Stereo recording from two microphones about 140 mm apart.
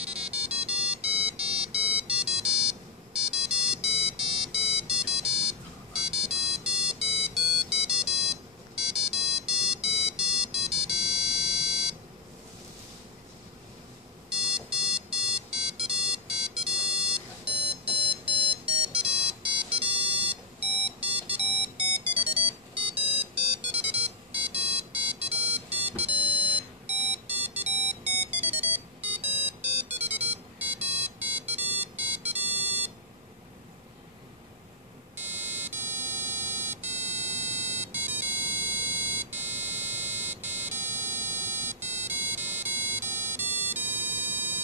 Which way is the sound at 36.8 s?
55° right (ahead or behind).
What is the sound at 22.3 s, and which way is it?
Music, 45° right (ahead or behind).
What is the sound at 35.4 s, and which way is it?
Buzzer, 15° right (ahead or behind).